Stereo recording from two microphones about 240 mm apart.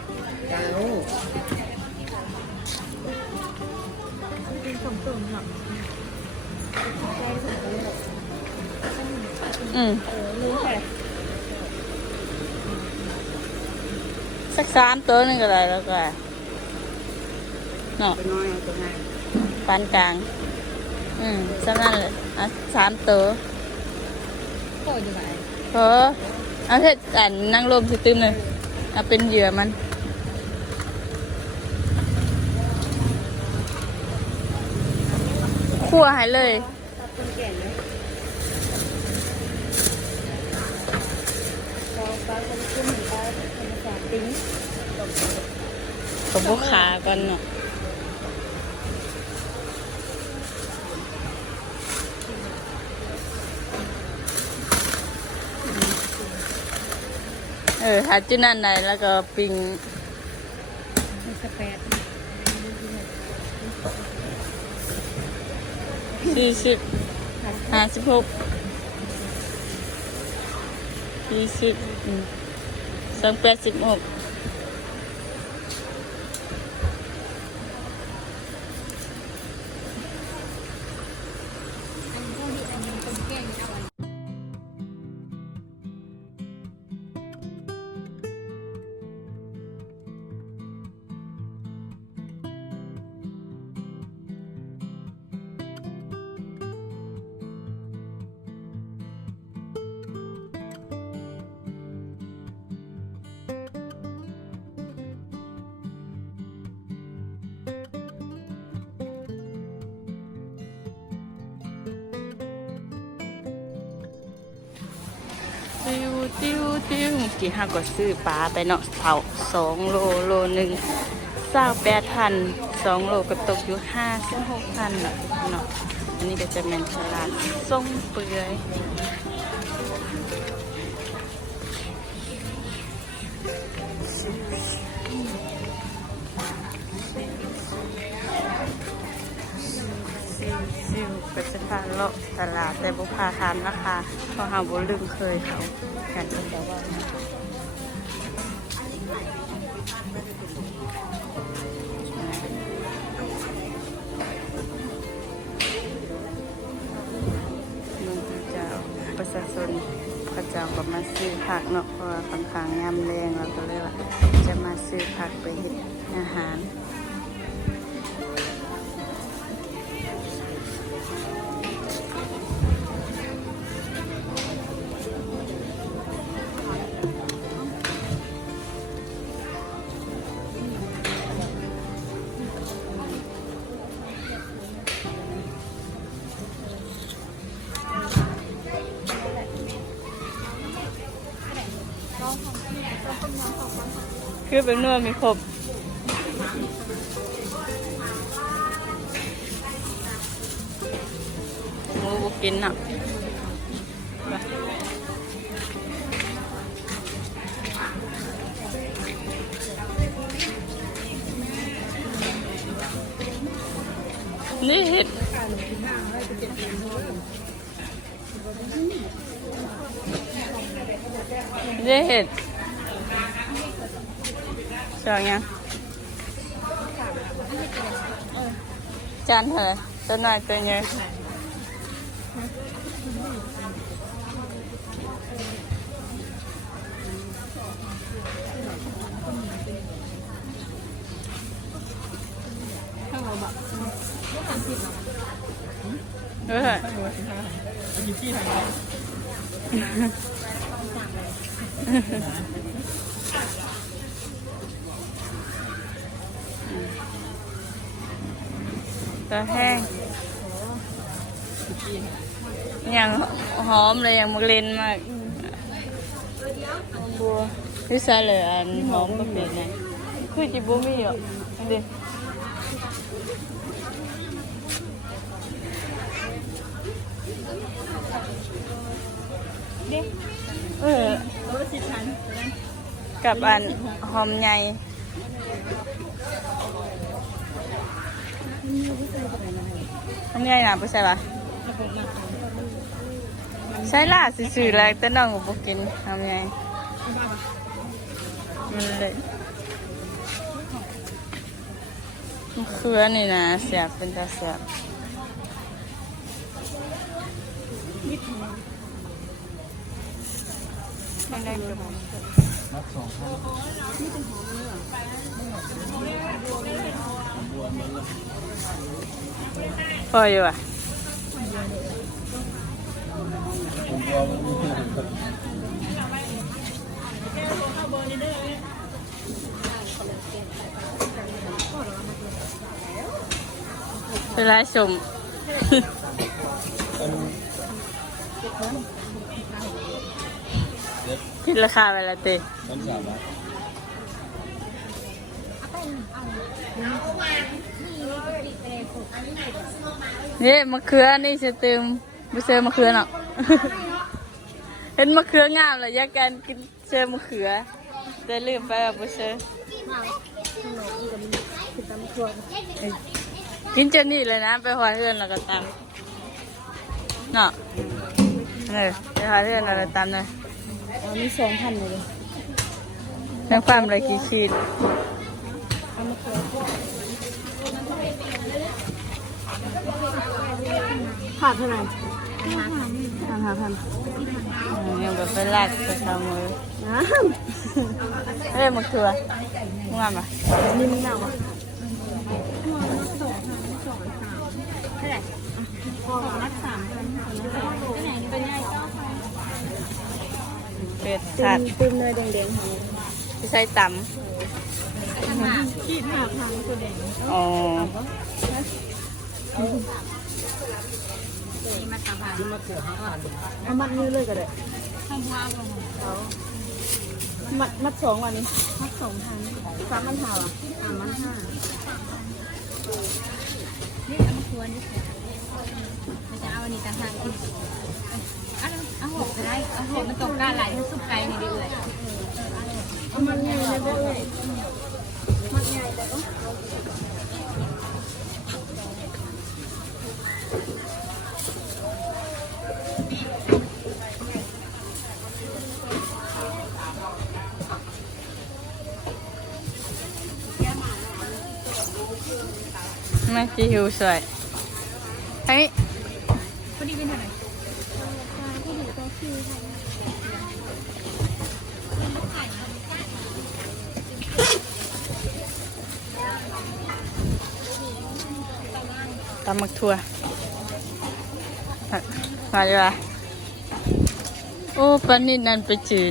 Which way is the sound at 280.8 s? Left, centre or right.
Centre.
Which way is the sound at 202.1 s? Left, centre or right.
Centre.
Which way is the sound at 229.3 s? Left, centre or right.
Centre.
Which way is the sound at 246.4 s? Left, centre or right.
Centre.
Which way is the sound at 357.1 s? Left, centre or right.
Centre.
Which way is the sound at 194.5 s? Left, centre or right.
Centre.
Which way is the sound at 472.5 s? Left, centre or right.
Centre.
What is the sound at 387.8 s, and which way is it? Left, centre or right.
Speech, centre.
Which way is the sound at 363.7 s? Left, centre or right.
Centre.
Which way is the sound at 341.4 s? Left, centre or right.
Centre.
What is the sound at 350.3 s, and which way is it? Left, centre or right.
Speech, centre.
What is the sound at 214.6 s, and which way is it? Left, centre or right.
Speech, left.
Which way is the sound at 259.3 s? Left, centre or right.
Centre.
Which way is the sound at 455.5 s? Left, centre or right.
Centre.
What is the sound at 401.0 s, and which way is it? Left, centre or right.
Speech, centre.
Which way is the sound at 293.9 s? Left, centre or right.
Centre.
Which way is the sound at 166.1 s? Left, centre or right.
Centre.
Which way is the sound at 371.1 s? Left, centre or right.
Left.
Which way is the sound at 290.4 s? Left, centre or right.
Centre.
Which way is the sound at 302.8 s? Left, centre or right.
Centre.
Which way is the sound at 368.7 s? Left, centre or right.
Centre.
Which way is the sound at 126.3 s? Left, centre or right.
Centre.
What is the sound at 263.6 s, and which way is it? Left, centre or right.
A woman's voice, left.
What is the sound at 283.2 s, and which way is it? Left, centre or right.
A woman's voice, centre.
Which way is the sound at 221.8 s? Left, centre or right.
Centre.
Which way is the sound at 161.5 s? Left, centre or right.
Centre.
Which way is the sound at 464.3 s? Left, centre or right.
Centre.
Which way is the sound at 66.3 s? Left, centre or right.
Left.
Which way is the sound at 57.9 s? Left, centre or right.
Centre.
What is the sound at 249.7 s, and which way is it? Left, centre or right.
Speech, centre.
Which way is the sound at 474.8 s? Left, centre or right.
Centre.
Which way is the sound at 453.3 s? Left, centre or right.
Centre.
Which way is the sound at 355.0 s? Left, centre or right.
Centre.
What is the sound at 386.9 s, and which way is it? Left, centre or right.
Speech, centre.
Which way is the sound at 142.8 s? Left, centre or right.
Centre.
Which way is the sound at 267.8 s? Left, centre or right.
Centre.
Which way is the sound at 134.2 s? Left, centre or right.
Centre.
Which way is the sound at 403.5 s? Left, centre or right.
Centre.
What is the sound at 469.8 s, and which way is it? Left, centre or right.
Speech, centre.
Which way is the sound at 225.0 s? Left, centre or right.
Centre.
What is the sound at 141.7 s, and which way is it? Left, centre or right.
Music, centre.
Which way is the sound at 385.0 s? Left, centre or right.
Centre.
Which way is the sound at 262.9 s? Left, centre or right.
Centre.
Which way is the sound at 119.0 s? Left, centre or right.
Centre.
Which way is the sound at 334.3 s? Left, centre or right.
Centre.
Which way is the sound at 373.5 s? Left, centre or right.
Centre.